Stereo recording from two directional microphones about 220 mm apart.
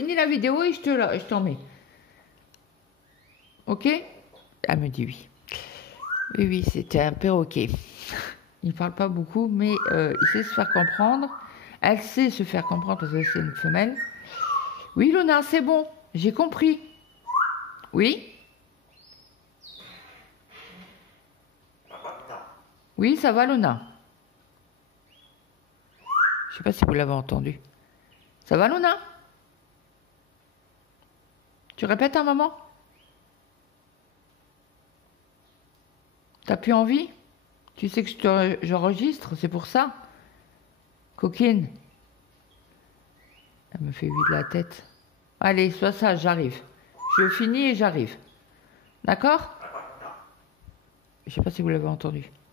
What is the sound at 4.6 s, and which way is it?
Speech, 35° left (ahead or behind).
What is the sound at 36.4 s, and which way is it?
Speech, 50° left (ahead or behind).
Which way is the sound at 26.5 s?
40° left (ahead or behind).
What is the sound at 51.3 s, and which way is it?
Speech, 40° left (ahead or behind).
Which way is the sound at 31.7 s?
50° left (ahead or behind).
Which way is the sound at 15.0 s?
50° left (ahead or behind).